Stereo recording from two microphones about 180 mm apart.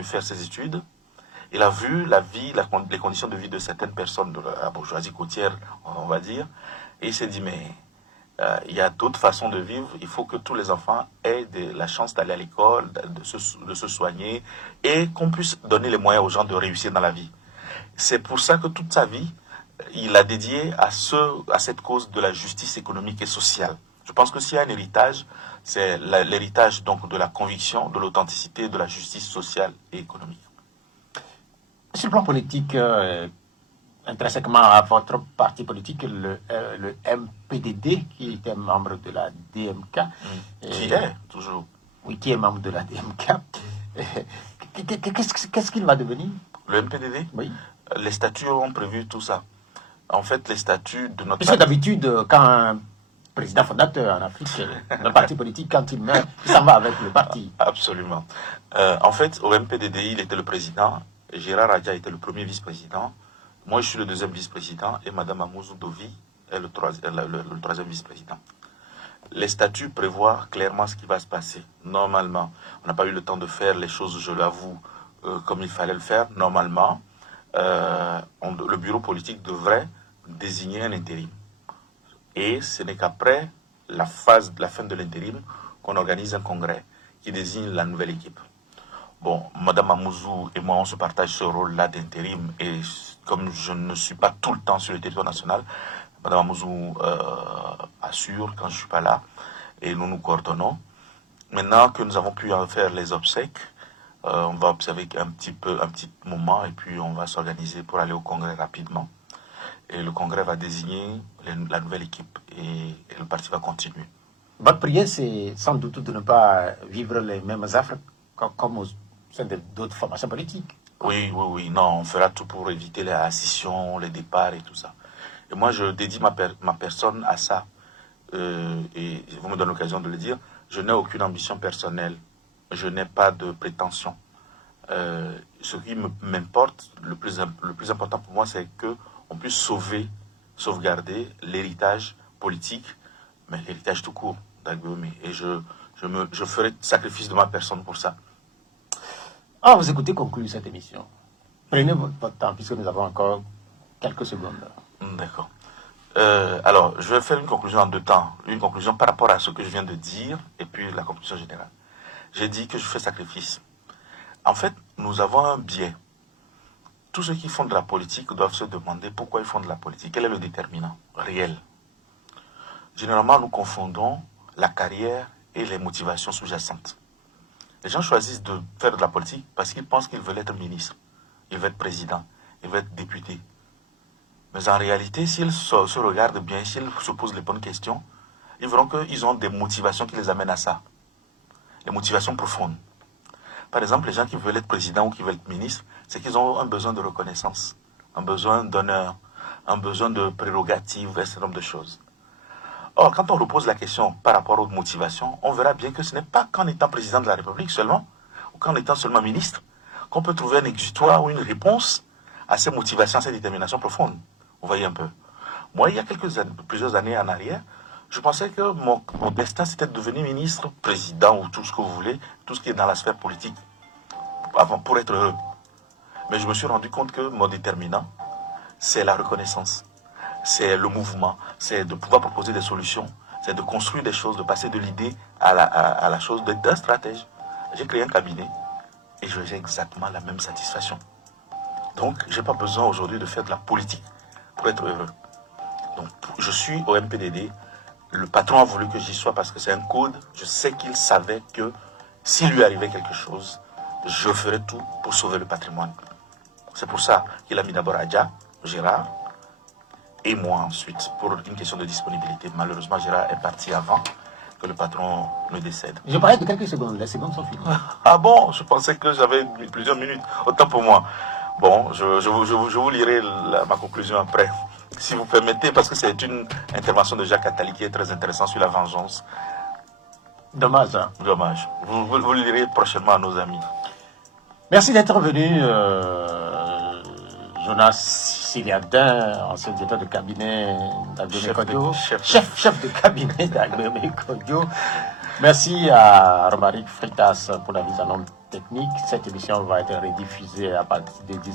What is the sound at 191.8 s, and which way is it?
Speech, 40° right (ahead or behind).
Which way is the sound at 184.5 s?
45° right (ahead or behind).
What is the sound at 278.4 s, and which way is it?
Speech, 40° right (ahead or behind).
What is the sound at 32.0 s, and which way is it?
Speech, 40° right (ahead or behind).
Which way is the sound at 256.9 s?
40° right (ahead or behind).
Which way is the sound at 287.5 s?
40° right (ahead or behind).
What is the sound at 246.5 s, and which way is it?
A man's voice, 40° right (ahead or behind).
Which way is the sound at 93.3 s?
40° right (ahead or behind).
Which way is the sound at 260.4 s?
40° right (ahead or behind).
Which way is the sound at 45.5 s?
40° right (ahead or behind).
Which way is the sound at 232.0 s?
40° right (ahead or behind).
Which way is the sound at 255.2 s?
40° right (ahead or behind).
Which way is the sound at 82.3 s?
40° right (ahead or behind).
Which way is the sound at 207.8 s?
40° right (ahead or behind).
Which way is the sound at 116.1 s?
40° right (ahead or behind).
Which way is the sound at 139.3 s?
40° right (ahead or behind).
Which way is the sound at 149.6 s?
40° right (ahead or behind).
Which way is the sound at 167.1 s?
40° right (ahead or behind).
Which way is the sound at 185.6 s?
40° right (ahead or behind).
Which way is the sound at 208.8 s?
40° right (ahead or behind).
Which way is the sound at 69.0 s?
40° right (ahead or behind).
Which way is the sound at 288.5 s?
40° right (ahead or behind).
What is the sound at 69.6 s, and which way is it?
Speech, 40° right (ahead or behind).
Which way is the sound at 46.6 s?
40° right (ahead or behind).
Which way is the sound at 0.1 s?
40° right (ahead or behind).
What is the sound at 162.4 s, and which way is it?
Speech, 40° right (ahead or behind).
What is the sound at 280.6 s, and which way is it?
Speech, 40° right (ahead or behind).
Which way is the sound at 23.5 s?
40° right (ahead or behind).